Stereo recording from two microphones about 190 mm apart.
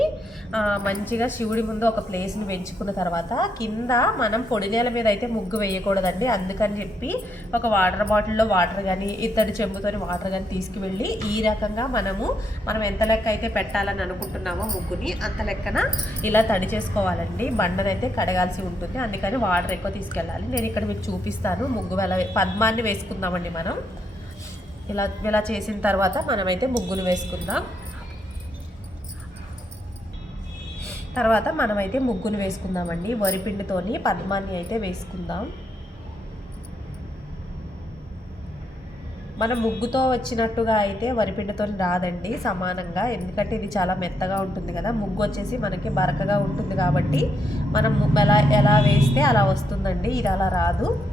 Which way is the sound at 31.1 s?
5° left (ahead or behind).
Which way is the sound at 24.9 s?
15° left (ahead or behind).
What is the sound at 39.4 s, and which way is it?
A woman's voice, 25° left (ahead or behind).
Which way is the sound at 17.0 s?
10° left (ahead or behind).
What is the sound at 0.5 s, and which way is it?
A woman's voice, 5° left (ahead or behind).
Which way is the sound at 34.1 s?
20° left (ahead or behind).